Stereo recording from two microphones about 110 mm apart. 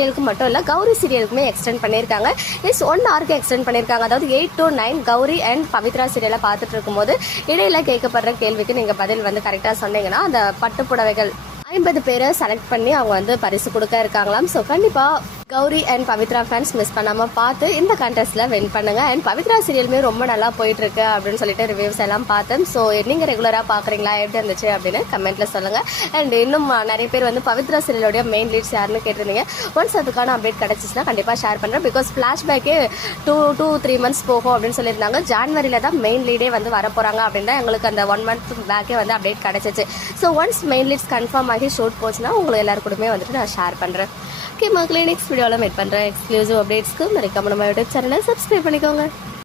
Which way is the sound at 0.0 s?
25° left (ahead or behind).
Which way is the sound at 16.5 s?
40° left (ahead or behind).